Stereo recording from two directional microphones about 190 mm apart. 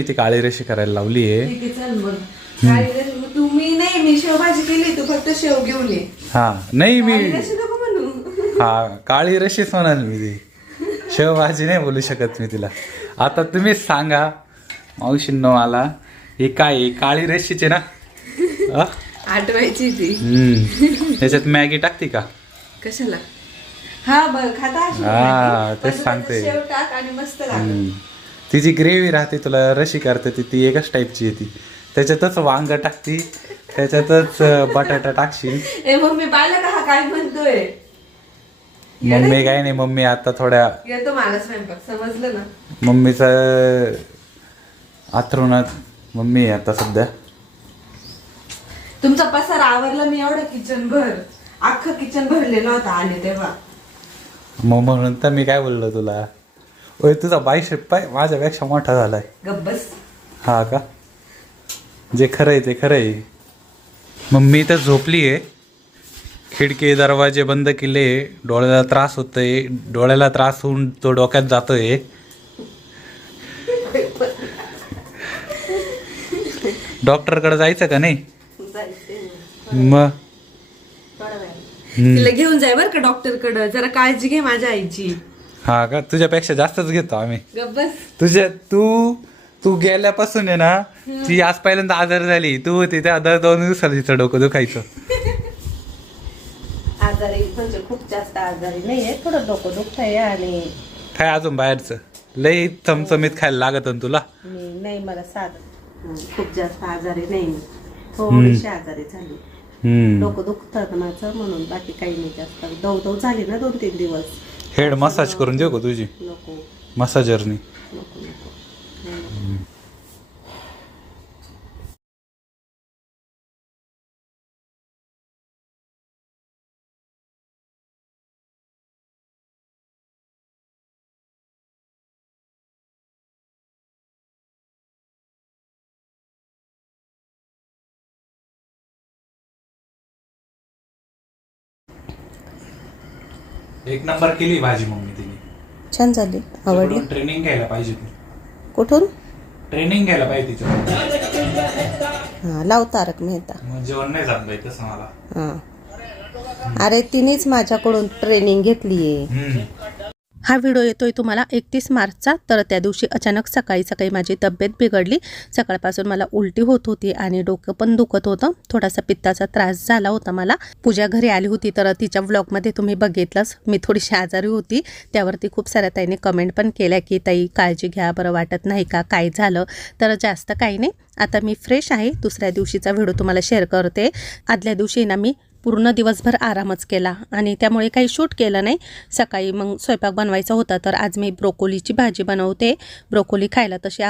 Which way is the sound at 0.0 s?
15° right (ahead or behind).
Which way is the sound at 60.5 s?
15° right (ahead or behind).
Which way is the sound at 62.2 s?
15° right (ahead or behind).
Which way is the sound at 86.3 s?
5° right (ahead or behind).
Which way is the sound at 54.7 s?
20° right (ahead or behind).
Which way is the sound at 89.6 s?
25° right (ahead or behind).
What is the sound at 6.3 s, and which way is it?
Speech, 10° right (ahead or behind).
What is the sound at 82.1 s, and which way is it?
Speech, 55° right (ahead or behind).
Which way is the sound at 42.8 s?
15° right (ahead or behind).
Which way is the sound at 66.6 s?
5° right (ahead or behind).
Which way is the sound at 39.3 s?
15° right (ahead or behind).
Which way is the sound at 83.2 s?
10° right (ahead or behind).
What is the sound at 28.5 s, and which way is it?
Speech, 15° right (ahead or behind).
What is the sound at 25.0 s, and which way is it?
Speech, 10° right (ahead or behind).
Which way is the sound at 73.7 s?
Centre (ahead or behind).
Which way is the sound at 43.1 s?
15° right (ahead or behind).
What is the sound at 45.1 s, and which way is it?
Speech, 20° right (ahead or behind).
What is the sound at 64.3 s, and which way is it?
Speech, centre (ahead or behind).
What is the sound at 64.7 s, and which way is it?
A man's voice, centre (ahead or behind).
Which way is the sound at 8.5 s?
15° right (ahead or behind).